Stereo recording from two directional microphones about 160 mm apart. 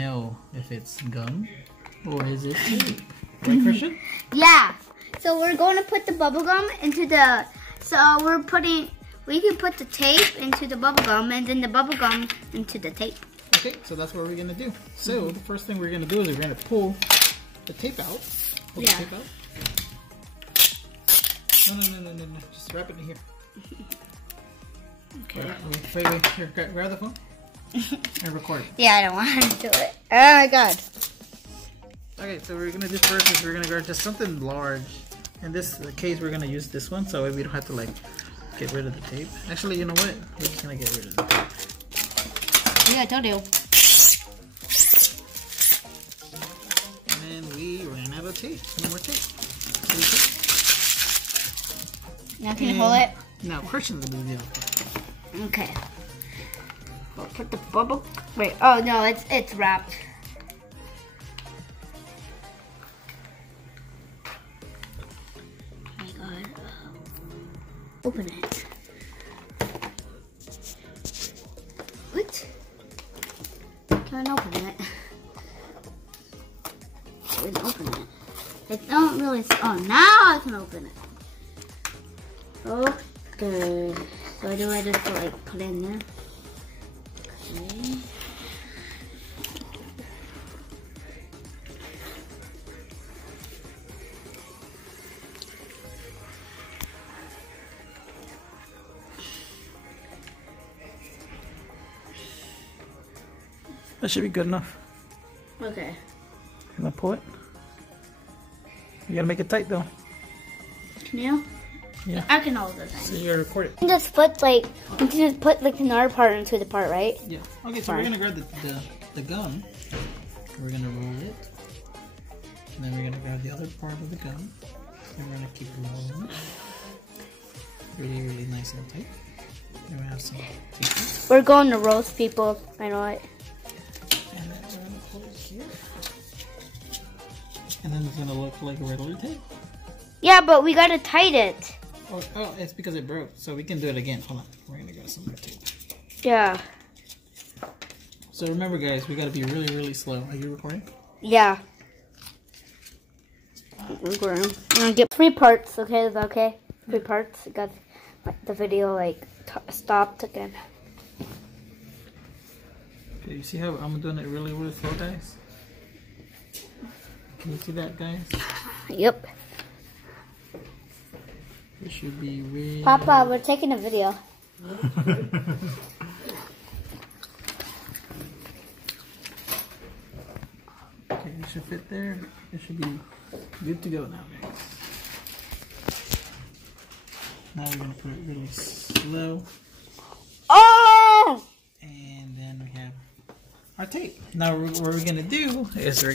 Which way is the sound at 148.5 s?
45° left (ahead or behind).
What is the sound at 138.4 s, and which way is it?
Speech, 35° left (ahead or behind).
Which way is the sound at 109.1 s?
10° left (ahead or behind).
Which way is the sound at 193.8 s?
50° left (ahead or behind).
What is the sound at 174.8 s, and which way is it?
Chuckle, 30° left (ahead or behind).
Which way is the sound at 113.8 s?
20° right (ahead or behind).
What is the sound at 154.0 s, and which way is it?
A woman's voice, centre (ahead or behind).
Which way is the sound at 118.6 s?
45° left (ahead or behind).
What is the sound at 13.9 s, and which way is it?
Speech, 35° left (ahead or behind).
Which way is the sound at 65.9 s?
5° right (ahead or behind).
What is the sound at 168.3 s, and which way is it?
Speech, 5° right (ahead or behind).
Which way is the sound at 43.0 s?
70° right (ahead or behind).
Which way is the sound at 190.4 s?
Centre (ahead or behind).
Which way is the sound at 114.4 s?
10° right (ahead or behind).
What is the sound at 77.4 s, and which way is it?
Chopping, centre (ahead or behind).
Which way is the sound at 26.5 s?
35° left (ahead or behind).